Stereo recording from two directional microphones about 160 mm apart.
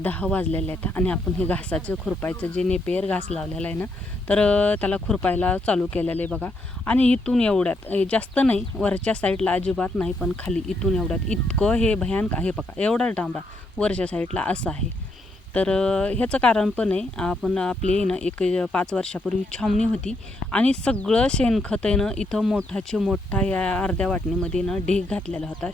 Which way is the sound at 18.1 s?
5° left (ahead or behind).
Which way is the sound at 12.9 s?
5° left (ahead or behind).